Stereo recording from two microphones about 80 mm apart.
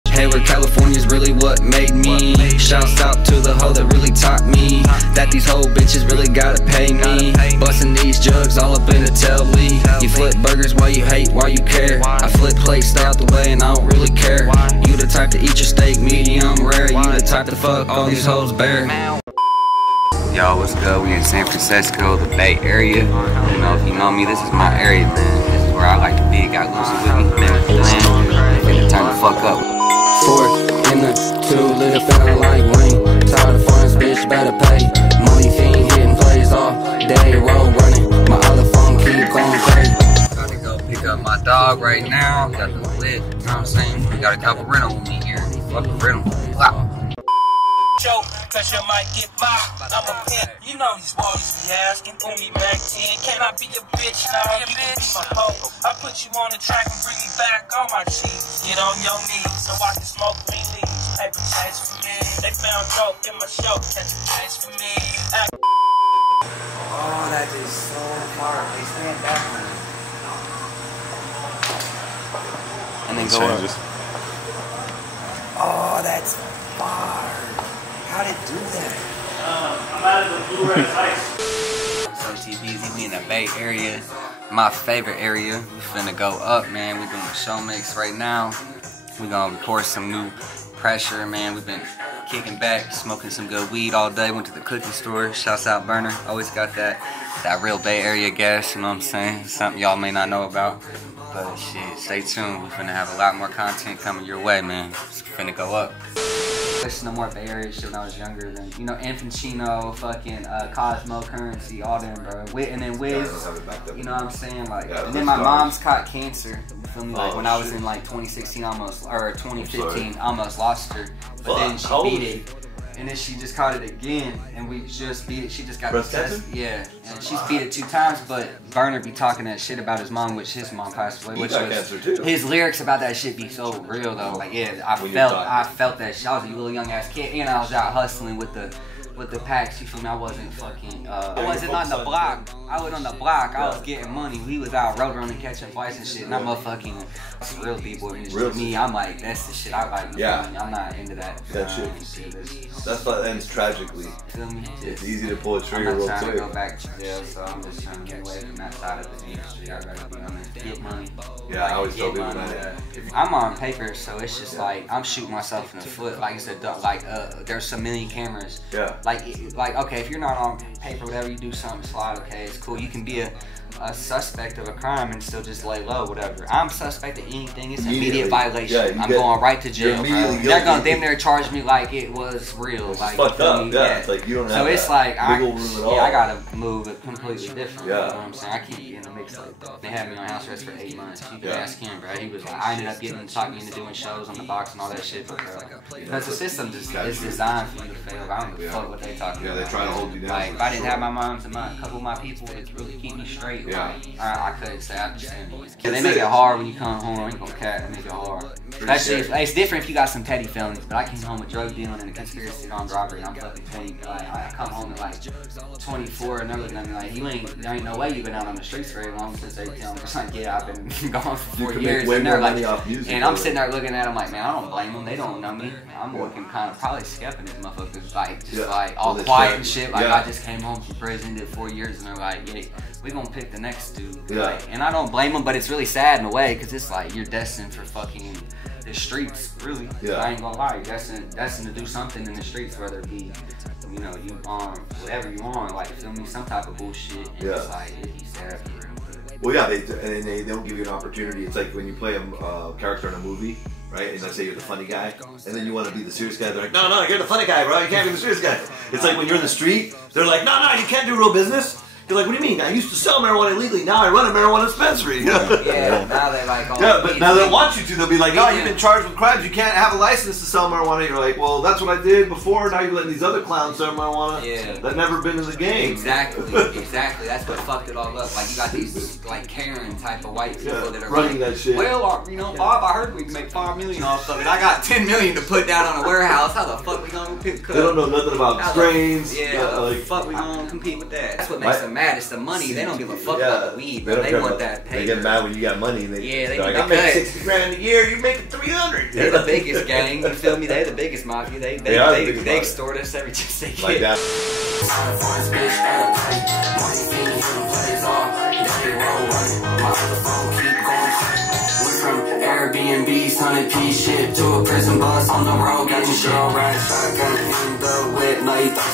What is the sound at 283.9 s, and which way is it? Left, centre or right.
Speech, centre.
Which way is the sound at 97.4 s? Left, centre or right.
Centre.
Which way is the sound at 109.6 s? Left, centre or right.
Centre.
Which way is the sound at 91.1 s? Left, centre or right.
Centre.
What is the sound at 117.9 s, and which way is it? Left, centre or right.
Speech, left.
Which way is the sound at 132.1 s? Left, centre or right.
Centre.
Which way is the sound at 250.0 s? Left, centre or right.
Right.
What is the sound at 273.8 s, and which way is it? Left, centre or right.
Speech, centre.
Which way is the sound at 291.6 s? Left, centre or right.
Centre.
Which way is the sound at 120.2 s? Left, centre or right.
Centre.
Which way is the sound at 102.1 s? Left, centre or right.
Centre.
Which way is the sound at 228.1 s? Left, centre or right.
Centre.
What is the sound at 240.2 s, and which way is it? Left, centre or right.
Speech, centre.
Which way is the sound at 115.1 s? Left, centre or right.
Left.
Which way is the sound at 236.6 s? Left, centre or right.
Centre.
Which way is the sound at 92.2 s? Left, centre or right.
Centre.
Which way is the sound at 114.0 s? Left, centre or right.
Centre.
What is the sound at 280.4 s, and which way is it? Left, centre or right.
Speech, centre.